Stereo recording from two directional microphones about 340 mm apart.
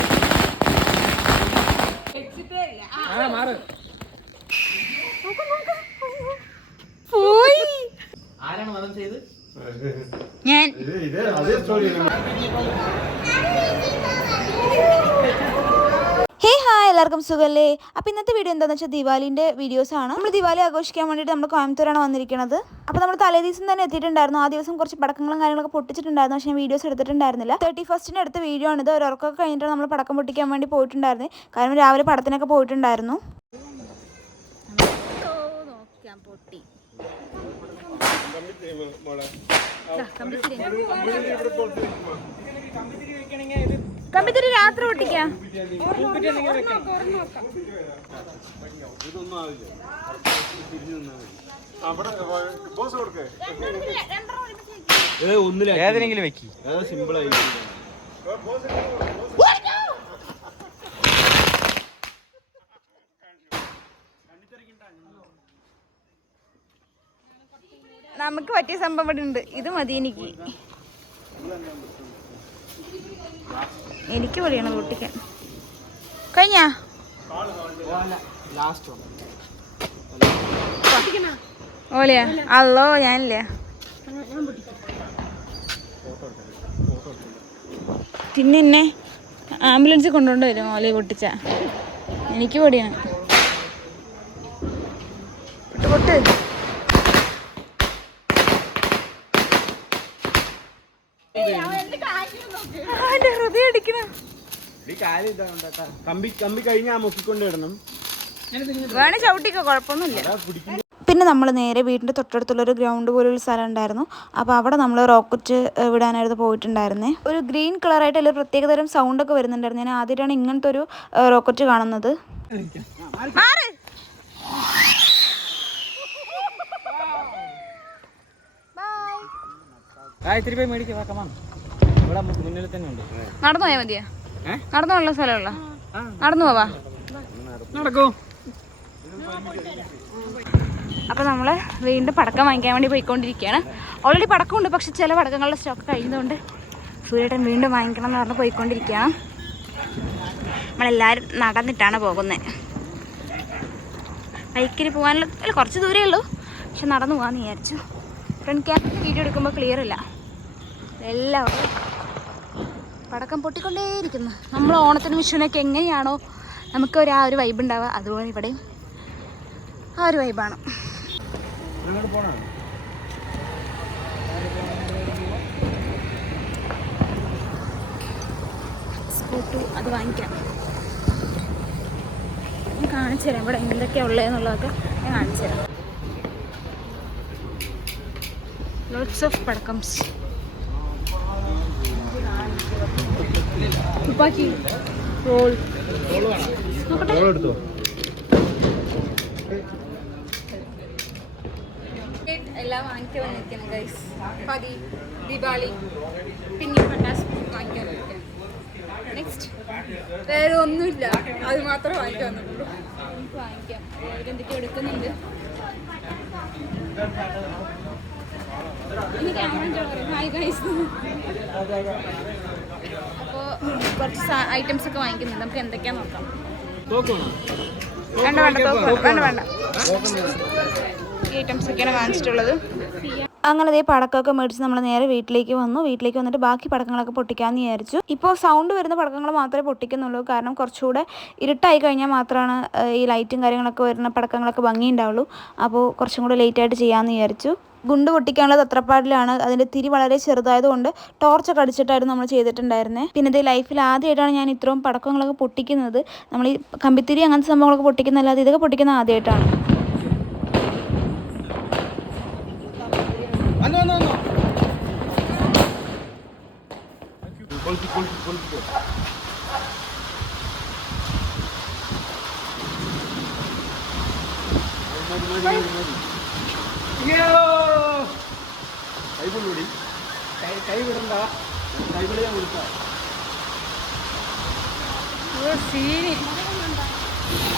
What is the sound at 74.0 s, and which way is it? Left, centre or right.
A woman's voice, centre.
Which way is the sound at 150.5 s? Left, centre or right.
Centre.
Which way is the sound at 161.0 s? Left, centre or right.
Centre.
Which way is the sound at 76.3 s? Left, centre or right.
Centre.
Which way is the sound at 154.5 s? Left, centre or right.
Centre.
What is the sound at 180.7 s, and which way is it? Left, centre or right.
Boat, centre.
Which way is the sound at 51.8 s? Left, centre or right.
Centre.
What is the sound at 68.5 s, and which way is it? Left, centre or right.
Speech, centre.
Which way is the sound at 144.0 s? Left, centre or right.
Centre.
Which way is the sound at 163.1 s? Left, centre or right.
Centre.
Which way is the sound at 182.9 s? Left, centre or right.
Centre.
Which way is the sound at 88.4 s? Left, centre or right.
Centre.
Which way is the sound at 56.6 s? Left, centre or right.
Centre.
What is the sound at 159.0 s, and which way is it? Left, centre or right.
Speech, centre.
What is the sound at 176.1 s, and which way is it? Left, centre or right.
Vehicle, left.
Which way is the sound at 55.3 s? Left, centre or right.
Centre.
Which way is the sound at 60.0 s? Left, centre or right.
Centre.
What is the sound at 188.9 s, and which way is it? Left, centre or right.
Speech, centre.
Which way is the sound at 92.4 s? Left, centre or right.
Centre.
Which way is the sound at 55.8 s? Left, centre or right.
Centre.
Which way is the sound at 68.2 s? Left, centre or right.
Centre.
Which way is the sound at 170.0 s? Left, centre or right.
Centre.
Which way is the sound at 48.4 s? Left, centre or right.
Centre.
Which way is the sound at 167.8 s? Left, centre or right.
Centre.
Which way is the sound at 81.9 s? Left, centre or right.
Centre.